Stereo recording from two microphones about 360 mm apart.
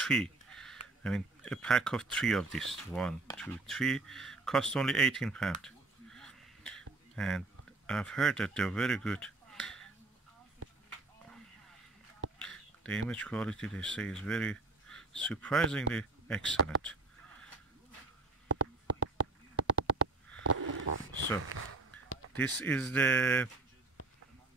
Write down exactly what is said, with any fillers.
three. I mean, a pack of three of this. One, two, three. Cost only eighteen pounds. And I've heard that they're very good. The image quality, they say, is very surprisingly excellent. So this is the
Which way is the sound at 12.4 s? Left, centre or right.
Centre.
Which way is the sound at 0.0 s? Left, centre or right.
Centre.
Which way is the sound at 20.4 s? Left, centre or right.
Right.